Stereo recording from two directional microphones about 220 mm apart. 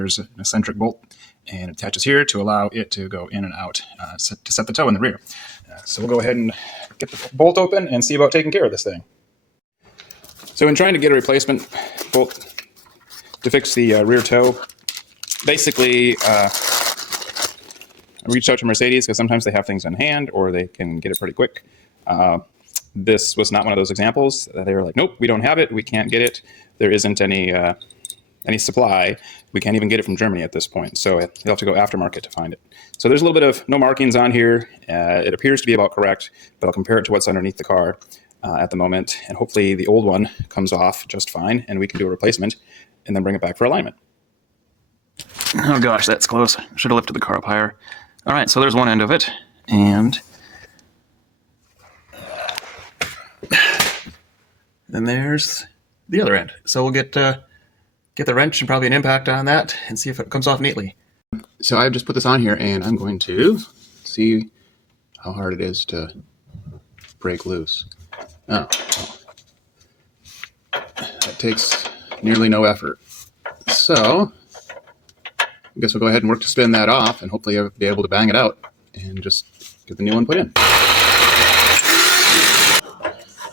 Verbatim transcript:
There's an eccentric bolt and it attaches here to allow it to go in and out uh, set, to set the toe in the rear. Uh, so we'll go ahead and get the bolt open and see about taking care of this thing. So in trying to get a replacement bolt to fix the uh, rear toe, basically uh, I reached out to Mercedes because sometimes they have things on hand or they can get it pretty quick. Uh, this was not one of those examples. They were like, nope, we don't have it. We can't get it. There isn't any uh, any supply. We can't even get it from Germany at this point. So you'll have to go aftermarket to find it. So there's a little bit of no markings on here. Uh, it appears to be about correct, but I'll compare it to what's underneath the car uh, at the moment. And hopefully the old one comes off just fine and we can do a replacement and then bring it back for alignment. Oh gosh, that's close. I should have lifted the car up higher. All right, so there's one end of it. And then there's the other end. So we'll get uh, get the wrench and probably an impact on that and see if it comes off neatly. So I've just put this on here and I'm going to see how hard it is to break loose. Oh, oh. That takes nearly no effort. So I guess we'll go ahead and work to spin that off and hopefully I'll be able to bang it out and just get the new one put in.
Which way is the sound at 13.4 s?
50° left (ahead or behind).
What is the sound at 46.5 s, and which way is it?
Speech, centre (ahead or behind).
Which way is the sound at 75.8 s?
5° left (ahead or behind).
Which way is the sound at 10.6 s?
40° left (ahead or behind).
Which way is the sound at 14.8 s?
15° left (ahead or behind).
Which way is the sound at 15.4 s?
40° left (ahead or behind).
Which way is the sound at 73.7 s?
10° left (ahead or behind).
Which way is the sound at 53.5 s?
Centre (ahead or behind).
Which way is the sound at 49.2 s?
5° left (ahead or behind).